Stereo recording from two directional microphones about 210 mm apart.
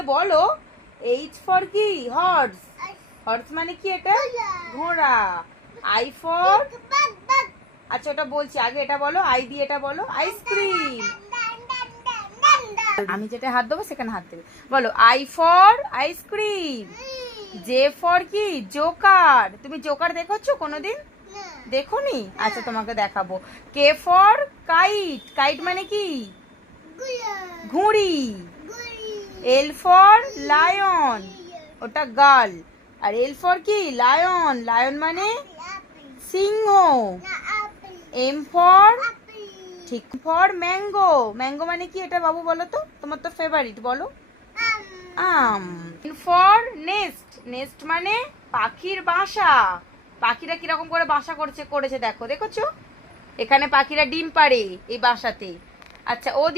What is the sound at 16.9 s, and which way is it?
Babbling, 15° right (ahead or behind).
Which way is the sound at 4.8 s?
15° left (ahead or behind).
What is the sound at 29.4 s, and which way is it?
A woman's voice, 10° left (ahead or behind).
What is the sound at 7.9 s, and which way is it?
A child's voice, 20° left (ahead or behind).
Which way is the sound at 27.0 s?
15° right (ahead or behind).